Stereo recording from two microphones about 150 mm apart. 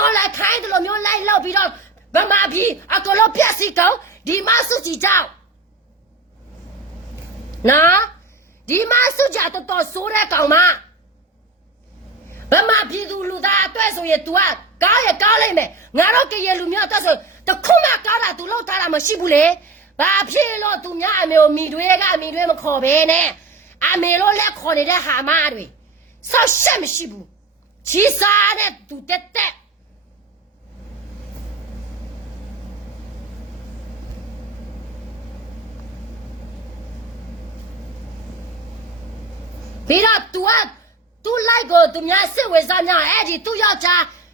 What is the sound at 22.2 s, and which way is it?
A woman's voice, 20° left (ahead or behind).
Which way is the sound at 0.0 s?
20° left (ahead or behind).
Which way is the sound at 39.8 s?
20° left (ahead or behind).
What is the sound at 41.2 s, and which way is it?
A woman's voice, 20° left (ahead or behind).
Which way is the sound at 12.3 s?
20° left (ahead or behind).